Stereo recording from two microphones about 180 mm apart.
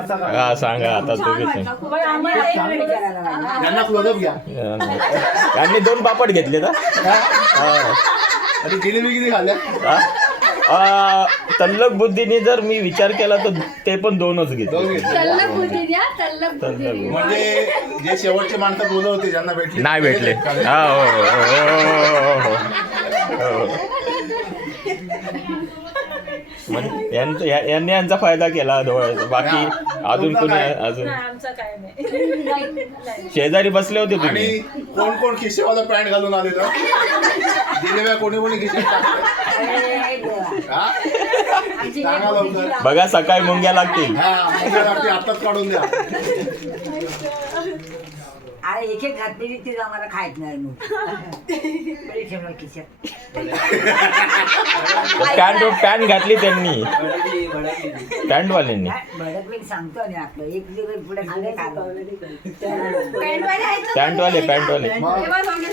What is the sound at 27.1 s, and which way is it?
Speech, 10° left (ahead or behind).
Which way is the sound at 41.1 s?
10° left (ahead or behind).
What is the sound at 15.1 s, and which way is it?
Speech, 25° right (ahead or behind).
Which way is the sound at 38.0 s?
65° left (ahead or behind).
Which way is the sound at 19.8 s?
Centre (ahead or behind).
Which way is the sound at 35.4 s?
55° left (ahead or behind).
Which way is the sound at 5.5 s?
20° left (ahead or behind).